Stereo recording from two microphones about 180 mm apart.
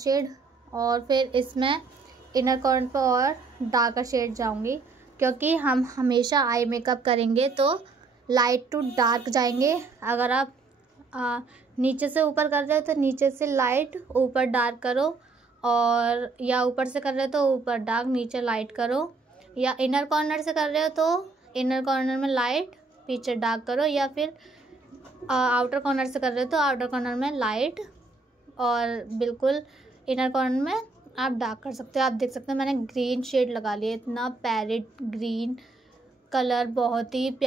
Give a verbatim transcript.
Shade और फिर इसमें इनर कॉर्नर पर और डार्कर शेड जाऊंगी, क्योंकि हम हमेशा आई मेकअप करेंगे तो लाइट टू डार्क जाएंगे। अगर आप आ, नीचे से ऊपर कर रहे हो तो नीचे से लाइट ऊपर डार्क करो, और या ऊपर से कर रहे हो तो ऊपर डार्क नीचे लाइट करो, या इनर कॉर्नर से कर रहे हो तो इनर कॉर्नर में लाइट पीछे डार्क करो, या फिर आउटर कॉर्नर से कर रहे हो तो आउटर कॉर्नर में लाइट और बिल्कुल इनर कॉर्नर में आप डार्क कर सकते हो। आप देख सकते हो मैंने ग्रीन शेड लगा लिया, इतना पैरेट ग्रीन कलर, बहुत ही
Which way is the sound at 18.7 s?
5° right (ahead or behind).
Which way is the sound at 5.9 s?
20° right (ahead or behind).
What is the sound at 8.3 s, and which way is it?
Speech, 20° right (ahead or behind).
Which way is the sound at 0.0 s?
20° right (ahead or behind).